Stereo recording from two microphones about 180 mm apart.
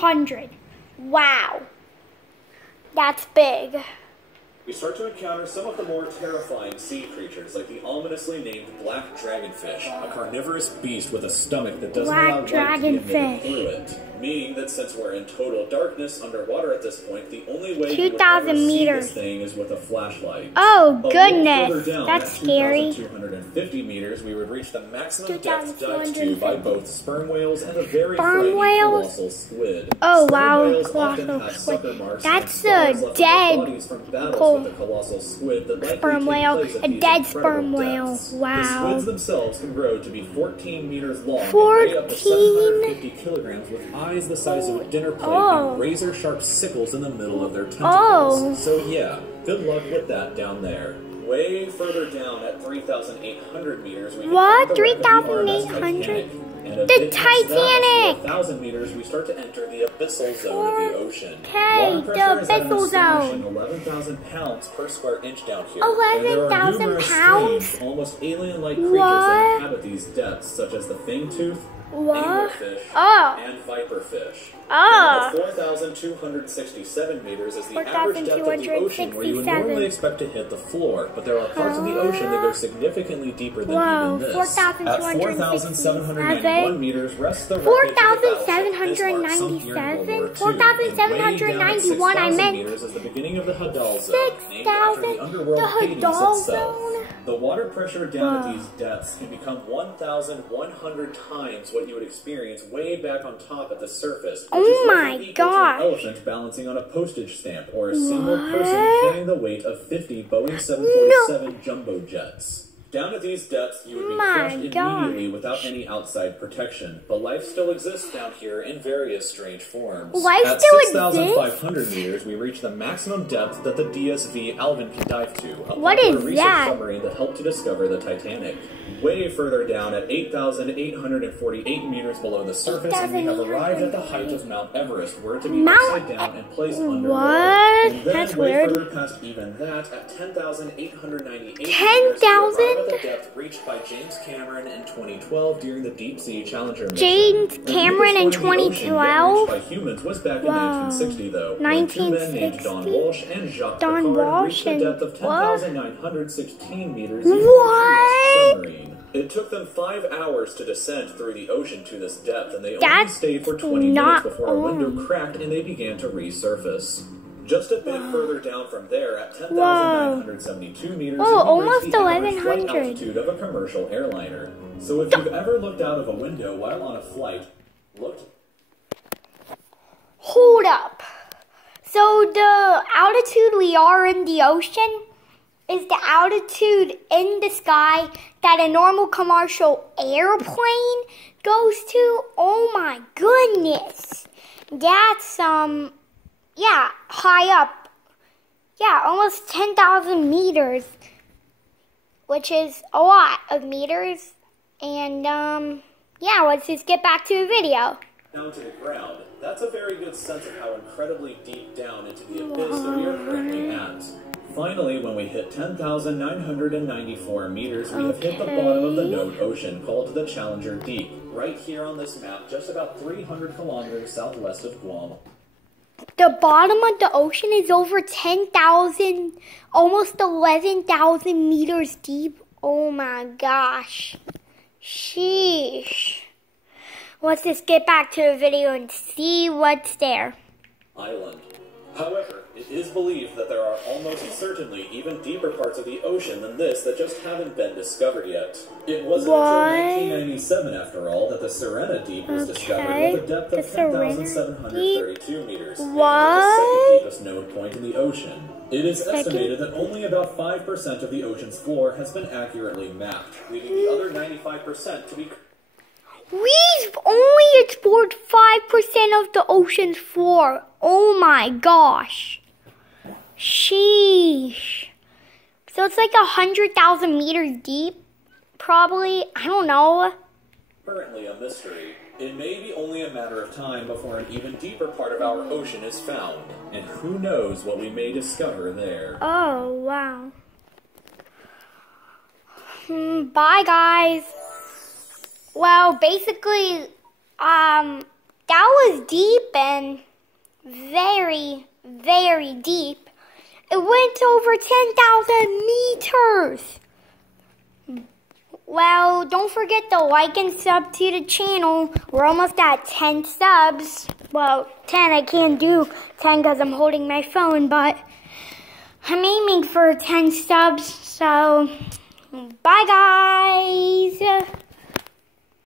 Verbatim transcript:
Hundred. Wow. That's big. We start to encounter some of the more terrifying sea creatures, like the ominously named black dragonfish, a carnivorous beast with a stomach that doesn't black allow light to be admitted through it. Meaning that since we're in total darkness underwater at this point, the only way you would ever see this thing is with a flashlight. Oh, goodness. Down, That's scary. two hundred fifty meters, we would reach the maximum depth dived to by both sperm whales and a very frightening colossal squid. Oh, sperm wow. Whales often have sucker marks. That's a dead with the colossal squid that sperm whale. A dead sperm whale. Wow. The squids themselves can grow to be fourteen meters long fourteen? And weigh up to seven hundred fifty kilograms with eyes the size of a dinner plate oh. and razor-sharp sickles in the middle of their tentacles. Oh. So yeah, good luck with that down there. Way further down at three thousand eight hundred meters, we what? three thousand eight hundred? The Titanic! one thousand meters, we start to enter the abyssal zone of the ocean. Okay, the abyssal zone. eleven thousand pounds per square inch down here. eleven thousand pounds? Strange, almost alien-like creatures what? that inhabit these depths, such as the fangtooth, anglerfish, oh. and viperfish. Oh. four thousand two hundred sixty-seven meters is the average depth of the ocean where you would normally expect to hit the floor, but there are parts of the ocean that go significantly deeper than Whoa, even this. four thousand At four thousand seven hundred ninety-one meters rests the four thousand seven hundred ninety-seven? four thousand seven hundred ninety-one, I meant meters is the beginning of the Hadal Zone, named after the underworld the Hades itself. Zone? The water pressure down Whoa. at these depths can become one thousand one hundred times what you would experience way back on top at the surface. Oh my god! An elephant balancing on a postage stamp, or a single what? person carrying the weight of fifty Boeing seven forty-seven no. jumbo jets. Down at these depths, you would be my crushed god. immediately without any outside protection, but life still exists down here in various strange forms. Life at six thousand five hundred meters, we reach the maximum depth that the D S V Alvin can dive to. A what is research that? submarine that helped to discover the Titanic. Way further down at eight thousand eight hundred forty-eight meters below the surface, and we have arrived at the height of Mount Everest, where it to be Mount upside down and placed underwater. What? And then That's way weird. further past even that, at ten thousand eight hundred ninety-eight ten thousand? At the depth reached by James Cameron in twenty twelve during the Deep Sea Challenger mission. James Cameron in twenty twelve? By humans was back in Whoa. nineteen sixty, though. nineteen sixty? Two men named Don Walsh and Jacques Don Picard Walsh reached a depth of ten thousand nine hundred sixteen meters using a submarine. It took them five hours to descend through the ocean to this depth, and they That's only stayed for twenty minutes before a window cracked and they began to resurface. Just a bit Whoa. further down from there, at ten thousand nine hundred seventy-two meters, oh, almost eleven hundred. Flight altitude of a commercial airliner. So if you've ever looked out of a window while on a flight, looked Hold up. So the altitude we are in the ocean is the altitude in the sky that a normal commercial airplane goes to? Oh my goodness. That's, um, yeah, high up. Yeah, almost ten thousand meters, which is a lot of meters. And, um, yeah, let's just get back to the video. Down to the ground. That's a very good sense of how incredibly deep down into the abyss that we are currently at. Finally, when we hit ten thousand nine hundred ninety-four meters, we have hit the bottom of the known ocean called the Challenger Deep, right here on this map, just about three hundred kilometers southwest of Guam. The bottom of the ocean is over ten thousand, almost eleven thousand meters deep. Oh my gosh. Sheesh. Let's just get back to the video and see what's there. Island. However, it is believed that there are almost certainly even deeper parts of the ocean than this that just haven't been discovered yet. It wasn't what? until nineteen ninety-seven, after all, that the Serena Deep was okay. discovered with a depth of ten thousand seven hundred thirty-two meters. What? The second deepest known point in the ocean. It is second? estimated that only about five percent of the ocean's floor has been accurately mapped, leaving the other ninety-five percent to be... We've only explored five percent of the ocean's floor. Oh my gosh. Sheesh. So it's like one hundred thousand meters deep, probably. I don't know. Currently a mystery. It may be only a matter of time before an even deeper part of our ocean is found. And who knows what we may discover there. Oh, wow. Hmm, bye, guys. Well, basically, um, that was deep and very, very deep. It went over ten thousand meters. Well, don't forget to like and sub to the channel. We're almost at ten subs. Well, ten, I can't do ten because I'm holding my phone, but I'm aiming for ten subs. So, bye, guys.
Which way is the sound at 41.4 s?
Centre (ahead or behind).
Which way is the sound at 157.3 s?
15° left (ahead or behind).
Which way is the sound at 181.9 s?
Centre (ahead or behind).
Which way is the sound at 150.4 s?
Centre (ahead or behind).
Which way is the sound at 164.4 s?
15° left (ahead or behind).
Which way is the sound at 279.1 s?
5° left (ahead or behind).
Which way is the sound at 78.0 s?
10° right (ahead or behind).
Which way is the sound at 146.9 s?
Centre (ahead or behind).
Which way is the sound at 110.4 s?
Centre (ahead or behind).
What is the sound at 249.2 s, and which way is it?
A woman's voice, centre (ahead or behind).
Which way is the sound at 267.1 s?
10° left (ahead or behind).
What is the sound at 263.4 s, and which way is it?
Speech, 20° left (ahead or behind).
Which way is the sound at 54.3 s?
5° right (ahead or behind).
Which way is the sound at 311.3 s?
10° right (ahead or behind).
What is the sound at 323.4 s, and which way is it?
Child singing, 20° left (ahead or behind).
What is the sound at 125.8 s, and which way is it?
A woman's voice, 5° right (ahead or behind).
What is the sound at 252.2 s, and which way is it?
A woman's voice, centre (ahead or behind).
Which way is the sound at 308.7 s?
5° right (ahead or behind).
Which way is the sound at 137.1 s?
Centre (ahead or behind).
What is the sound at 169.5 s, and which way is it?
A woman's voice, 10° left (ahead or behind).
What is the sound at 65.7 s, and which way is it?
A woman's voice, 10° right (ahead or behind).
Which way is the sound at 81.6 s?
10° right (ahead or behind).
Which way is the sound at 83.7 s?
5° right (ahead or behind).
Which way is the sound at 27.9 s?
5° right (ahead or behind).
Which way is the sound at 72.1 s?
5° right (ahead or behind).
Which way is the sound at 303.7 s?
Centre (ahead or behind).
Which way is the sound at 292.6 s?
10° left (ahead or behind).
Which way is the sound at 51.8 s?
5° left (ahead or behind).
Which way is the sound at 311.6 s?
Centre (ahead or behind).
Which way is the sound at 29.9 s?
5° right (ahead or behind).